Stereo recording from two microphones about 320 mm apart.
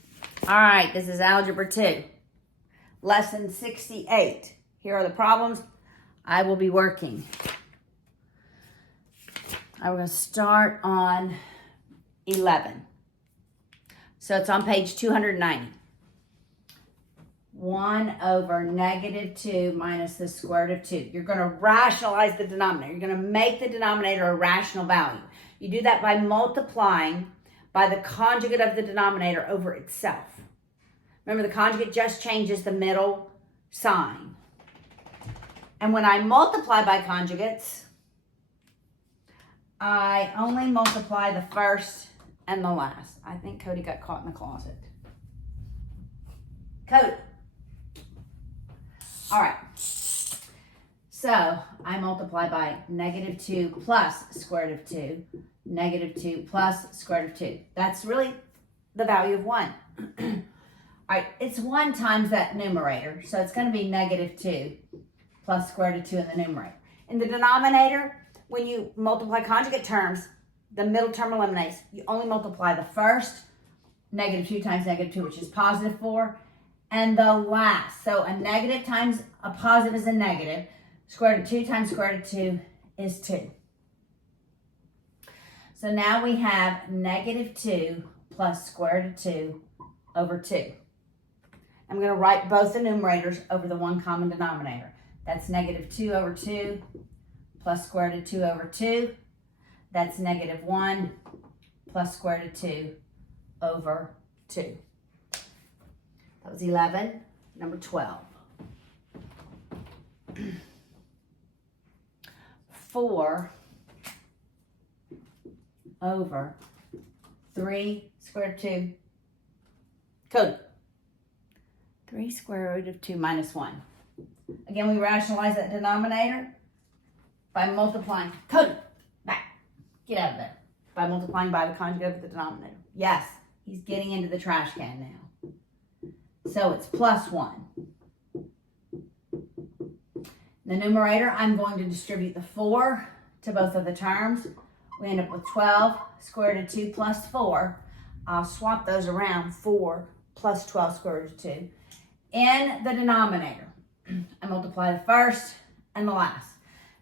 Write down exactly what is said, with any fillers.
All right, this is Algebra two, Lesson sixty-eight. Here are the problems I will be working. I'm going to start on eleven. So it's on page two hundred ninety. one over negative two minus the square root of two. You're going to rationalize the denominator. You're going to make the denominator a rational value. You do that by multiplying by the conjugate of the denominator over itself. Remember, the conjugate just changes the middle sign. And when I multiply by conjugates, I only multiply the first and the last. I think Cody got caught in the closet. Cody. All right. So I multiply by negative two plus square root of two. Negative two plus square root of two. That's really the value of one. All right. It's one times that numerator. So it's going to be negative two plus square root of two in the numerator. In the denominator, when you multiply conjugate terms, the middle term eliminates. You only multiply the first, negative two times negative two, which is positive four, and the last. So a negative times a positive is a negative. Square root of two times square root of two is two. So now we have negative two plus square root of two over two. I'm going to write both the numerators over the one common denominator. That's negative two over two plus square root of two over two. That's negative one plus square root of two over two. That was eleven. Number twelve. four over three square root of two. Cody. three square root of two minus one. Again, we rationalize that denominator by multiplying. Cody, back. Get out of there. By multiplying by the conjugate of the denominator. Yes, he's getting into the trash can now. So it's plus one. The numerator, I'm going to distribute the four to both of the terms. We end up with twelve square root of two plus four. I'll swap those around. four plus twelve square root of two. In the denominator, I multiply the first and the last.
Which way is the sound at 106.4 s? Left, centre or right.
Centre.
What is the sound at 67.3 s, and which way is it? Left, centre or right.
Speech, centre.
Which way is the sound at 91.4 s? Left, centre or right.
Centre.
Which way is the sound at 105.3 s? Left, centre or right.
Centre.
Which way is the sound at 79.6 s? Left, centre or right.
Centre.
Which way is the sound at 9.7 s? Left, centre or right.
Centre.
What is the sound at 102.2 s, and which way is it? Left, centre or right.
Speech, centre.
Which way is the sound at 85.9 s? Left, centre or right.
Centre.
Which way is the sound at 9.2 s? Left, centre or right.
Left.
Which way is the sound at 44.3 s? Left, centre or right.
Centre.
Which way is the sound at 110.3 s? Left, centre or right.
Centre.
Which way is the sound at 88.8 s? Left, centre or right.
Centre.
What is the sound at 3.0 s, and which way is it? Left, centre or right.
Speech, centre.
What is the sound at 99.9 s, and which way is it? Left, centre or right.
A woman's voice, centre.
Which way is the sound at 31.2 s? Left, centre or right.
Centre.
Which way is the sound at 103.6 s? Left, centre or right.
Centre.